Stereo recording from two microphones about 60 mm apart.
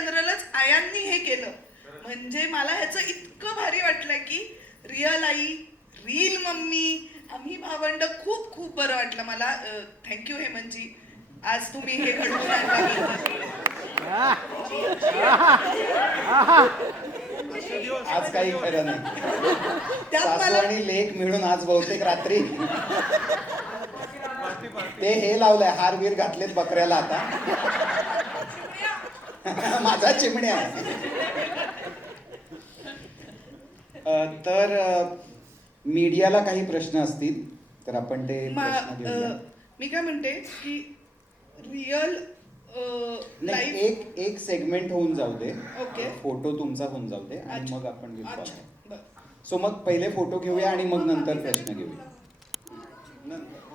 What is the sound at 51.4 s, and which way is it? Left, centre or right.
Speech, centre.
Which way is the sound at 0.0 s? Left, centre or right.
Left.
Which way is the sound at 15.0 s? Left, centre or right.
Right.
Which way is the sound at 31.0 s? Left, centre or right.
Left.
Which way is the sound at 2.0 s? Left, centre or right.
Left.